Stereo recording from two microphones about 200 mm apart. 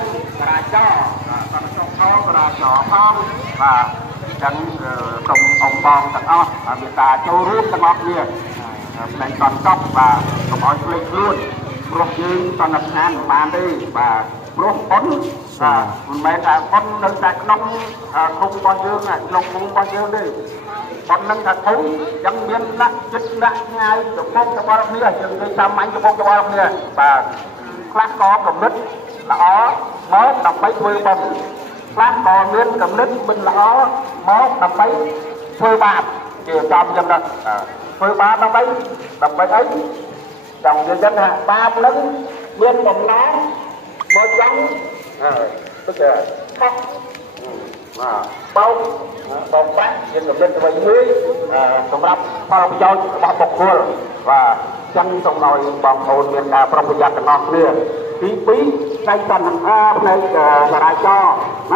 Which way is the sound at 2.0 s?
40° right (ahead or behind).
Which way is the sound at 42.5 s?
30° left (ahead or behind).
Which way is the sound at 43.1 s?
45° left (ahead or behind).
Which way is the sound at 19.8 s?
10° left (ahead or behind).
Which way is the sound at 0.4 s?
55° right (ahead or behind).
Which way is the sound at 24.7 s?
5° left (ahead or behind).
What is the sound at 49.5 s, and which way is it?
Speech, 40° right (ahead or behind).